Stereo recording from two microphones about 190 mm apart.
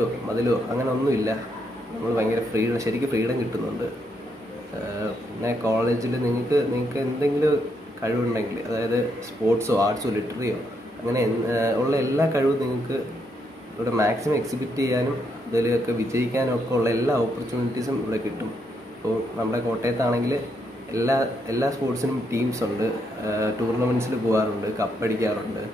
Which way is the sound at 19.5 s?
15° right (ahead or behind).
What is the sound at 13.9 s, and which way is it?
A man's voice, 15° right (ahead or behind).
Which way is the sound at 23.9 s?
15° right (ahead or behind).